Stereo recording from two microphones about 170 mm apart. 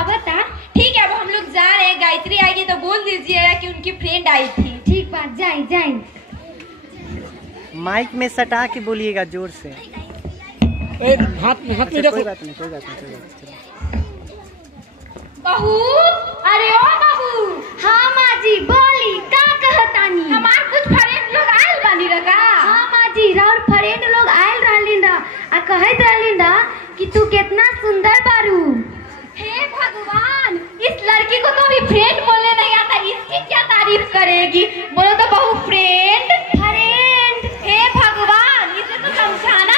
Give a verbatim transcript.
बता ठीक है, अब हम लोग जा रहे हैं। गायत्री आएगी तो बोल दीजिएगा कि उनकी फ्रेंड आई थी। ठीक बात, जाए जाए। माइक में सटा के बोलिएगा जोर से। ए, हाथ में हाथ में रखो। कोई बात नहीं, कोई बात नहीं, कोई बात नहीं। बहू, अरे ओ बहू। हाँ माँ जी बोली, का कहतानी? हमार कुछ फ्रेंड लोग आयल बानी रगा। हाँ माँ जी, राउर फ्रेंड लोग आयल रहलिन दा आ कहत रहलिन दा कि तू कितना सुंदर बारू। हे भगवान, इस लड़की को तो अभी फ्रेंड बोलने नहीं आता, इसकी क्या तारीफ करेगी? बोलो तो बहू फ्रेंड फ्रेंड। हे भगवान, इसे तो समझाना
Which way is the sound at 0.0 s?
55° right (ahead or behind).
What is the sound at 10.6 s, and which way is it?
Speech, 50° right (ahead or behind).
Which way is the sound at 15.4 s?
60° right (ahead or behind).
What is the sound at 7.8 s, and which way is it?
Speech, 5° right (ahead or behind).